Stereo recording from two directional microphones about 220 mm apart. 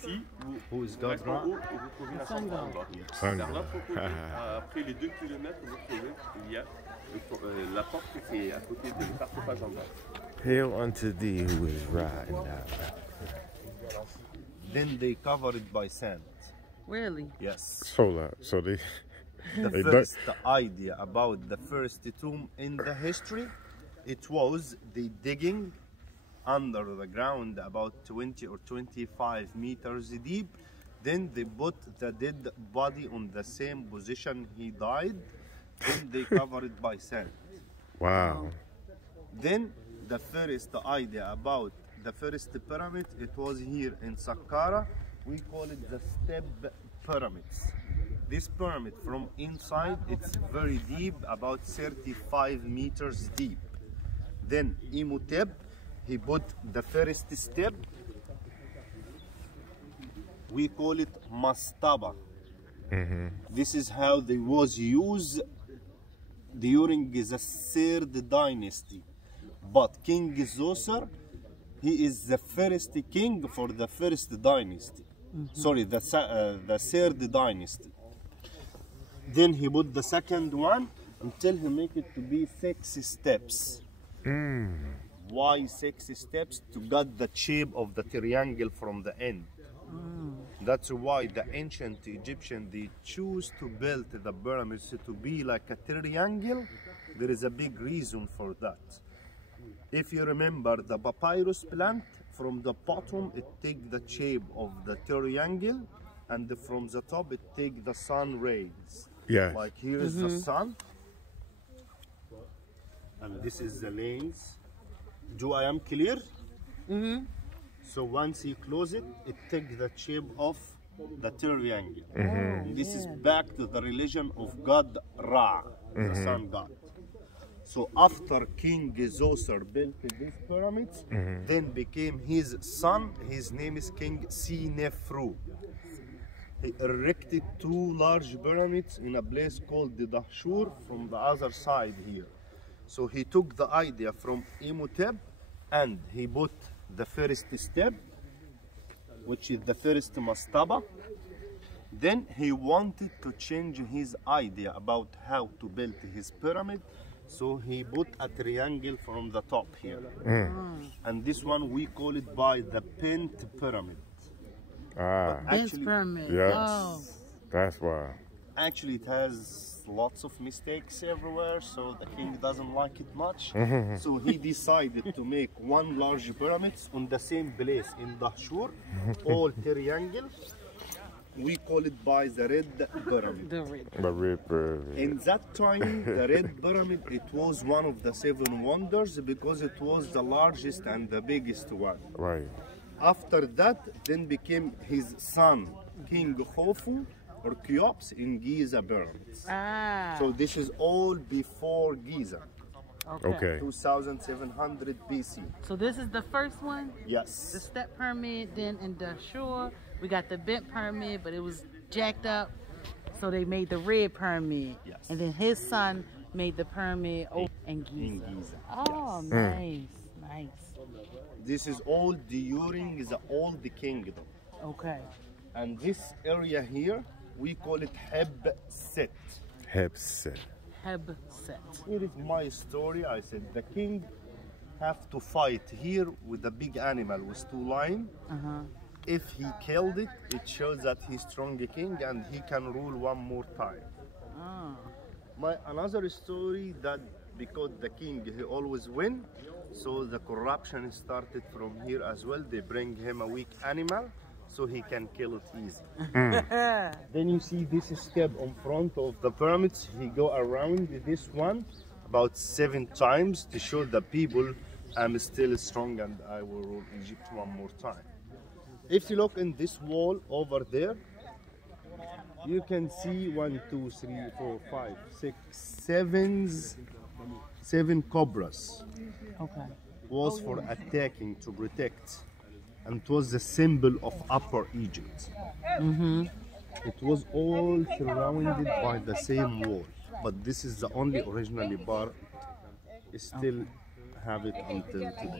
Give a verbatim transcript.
Ici, vous, vous êtes en haut et vous trouvez la cendre en bas. Vers l'autre côté, après les deux kilomètres, vous trouvez, il y a euh, la porte qui est à côté de l'éparpage en bas. Hail unto thee who is right now. Then they covered it by sand. Really? Yes. So that, so they... The they first the idea about the first tomb in the history, it was the digging under the ground about twenty or twenty-five meters deep. Then they put the dead body on the same position he died. Then they covered it by sand. Wow. Then the first idea about the first pyramid, it was here in Saqqara. We call it the step pyramids. This pyramid from inside, it's very deep, about thirty-five meters deep. Then Imhotep, he put the first step. We call it mastaba. Mm-hmm. This is how they was used during the third dynasty. But King Zoser, he is the first king for the first dynasty. Mm-hmm. Sorry, the, uh, the third dynasty. Then he put the second one until he make it to be six steps. Mm. Why six steps? To get the shape of the triangle from the end. Mm. That's why the ancient Egyptian, they choose to build the pyramids to be like a triangle. There is a big reason for that. If you remember the papyrus plant, from the bottom it takes the shape of the triangle, and from the top it takes the sun rays. Yeah. Like here is mm-hmm. the sun, and this is the lens. Do I am clear? Mm-hmm. So once you close it, it takes the shape of the triangle. Mm-hmm. This yeah. is back to the religion of God Ra, mm-hmm. the sun god. So after King Zoser built these pyramids, mm-hmm. then became his son. His name is King Senefru. He erected two large pyramids in a place called the Dahshur from the other side here. So he took the idea from Imhotep and he put the first step, which is the first mastaba. Then he wanted to change his idea about how to build his pyramid. So he put a triangle from the top here. Mm. And this one we call it by the Bent Pyramid. Ah. Bent Pyramid. Yes. Oh. That's why. Actually, it has lots of mistakes everywhere, so the king doesn't like it much. So he decided to make one large pyramid on the same place in Dahshur, all triangle. We call it by the Red Pyramid. The Red, the red Pyramid. In that time, the Red Pyramid, it was one of the seven wonders because it was the largest and the biggest one. Right. After that, then became his son, King Khufu, or Cheops in Giza pyramids. Ah. So this is all before Giza. Okay. okay. two thousand seven hundred B C. So this is the first one? Yes. The step pyramid, then in Dahshur, we got the bent pyramid, but it was jacked up. So they made the red pyramid. Yes. And then his son made the pyramid in Giza. In Giza. Oh, yes. nice, mm. nice. This is all during the old kingdom. Okay. And this area here, we call it Hebset. Hebset. Hebset. Here is my story. I said the king have to fight here with a big animal with two lions. Uh-huh. If he killed it, it shows that he's strong king and he can rule one more time. Oh. My another story that because the king he always win, so the corruption started from here as well. They bring him a weak animal, so he can kill it easy. Mm. Then you see this step on front of the pyramids. He go around this one about seven times to show the people I'm still strong and I will rule Egypt one more time. If you look in this wall over there, you can see one, two, three, four, five, six, seven, seven cobras. Okay. Was for attacking to protect. And it was the symbol of Upper Egypt. Mm-hmm. It was all surrounded by the same wall, but this is the only originally part still have it until today.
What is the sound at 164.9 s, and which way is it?
A man's voice, 10° left (ahead or behind).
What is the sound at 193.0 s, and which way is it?
Speech, 40° left (ahead or behind).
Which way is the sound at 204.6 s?
15° left (ahead or behind).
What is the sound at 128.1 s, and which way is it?
A man's voice, 45° left (ahead or behind).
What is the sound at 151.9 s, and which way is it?
Speech, 5° right (ahead or behind).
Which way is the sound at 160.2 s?
15° left (ahead or behind).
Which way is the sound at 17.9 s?
20° left (ahead or behind).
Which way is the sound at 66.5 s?
20° left (ahead or behind).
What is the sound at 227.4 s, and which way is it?
Speech, 10° left (ahead or behind).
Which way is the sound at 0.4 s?
Centre (ahead or behind).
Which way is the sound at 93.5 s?
15° left (ahead or behind).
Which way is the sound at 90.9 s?
Centre (ahead or behind).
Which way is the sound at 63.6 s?
20° left (ahead or behind).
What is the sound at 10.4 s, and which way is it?
Speech, 10° left (ahead or behind).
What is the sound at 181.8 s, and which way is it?
Speech, 40° left (ahead or behind).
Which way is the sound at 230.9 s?
5° right (ahead or behind).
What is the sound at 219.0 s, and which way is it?
Speech, 10° left (ahead or behind).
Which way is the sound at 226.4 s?
5° left (ahead or behind).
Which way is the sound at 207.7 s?
5° right (ahead or behind).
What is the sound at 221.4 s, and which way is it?
Speech, 10° left (ahead or behind).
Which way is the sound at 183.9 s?
10° left (ahead or behind).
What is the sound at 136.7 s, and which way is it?
Speech, 20° left (ahead or behind).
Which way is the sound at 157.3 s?
15° right (ahead or behind).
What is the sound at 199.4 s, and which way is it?
Speech, centre (ahead or behind).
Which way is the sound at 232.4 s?
10° left (ahead or behind).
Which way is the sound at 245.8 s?
5° right (ahead or behind).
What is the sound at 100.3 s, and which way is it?
Speech, 15° left (ahead or behind).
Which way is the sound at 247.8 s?
5° right (ahead or behind).